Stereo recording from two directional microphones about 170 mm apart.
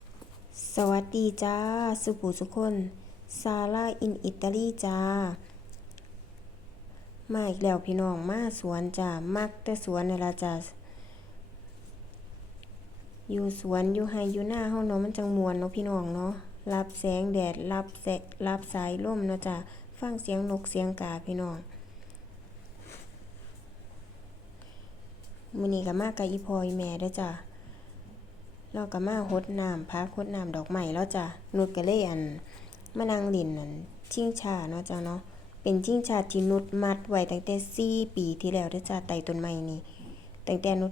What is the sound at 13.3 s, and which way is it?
A woman's voice, 10° left (ahead or behind).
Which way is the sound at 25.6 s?
15° left (ahead or behind).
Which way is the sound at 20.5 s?
10° left (ahead or behind).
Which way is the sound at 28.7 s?
10° left (ahead or behind).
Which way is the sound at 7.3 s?
15° left (ahead or behind).